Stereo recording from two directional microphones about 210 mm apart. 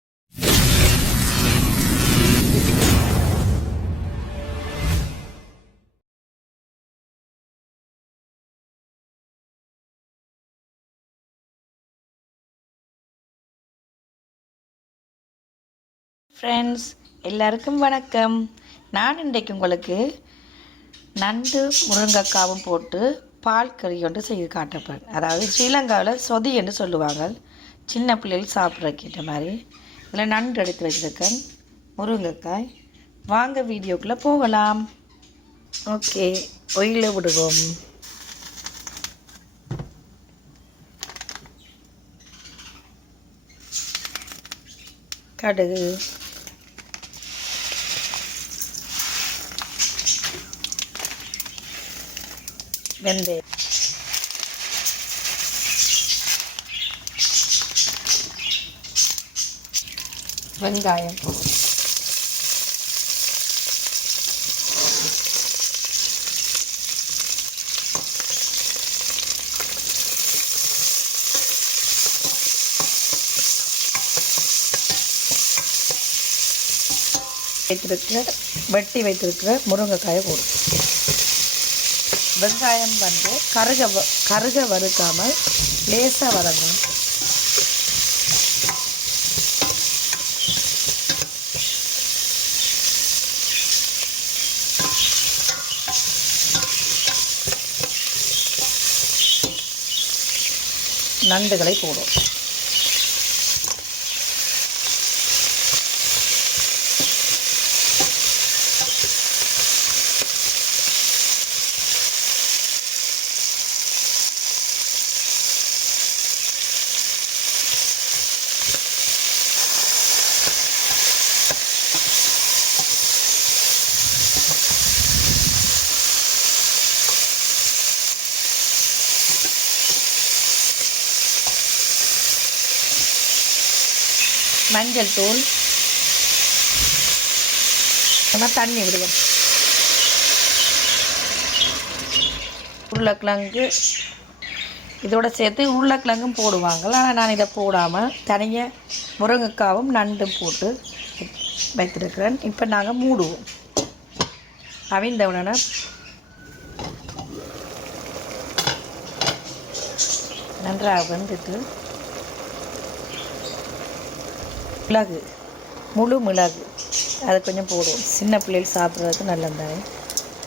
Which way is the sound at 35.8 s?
Centre (ahead or behind).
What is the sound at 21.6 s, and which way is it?
Speech, 10° left (ahead or behind).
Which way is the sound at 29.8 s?
Centre (ahead or behind).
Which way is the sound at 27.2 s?
5° left (ahead or behind).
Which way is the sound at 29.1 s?
20° left (ahead or behind).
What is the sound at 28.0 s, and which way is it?
A woman's voice, 5° left (ahead or behind).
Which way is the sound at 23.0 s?
5° left (ahead or behind).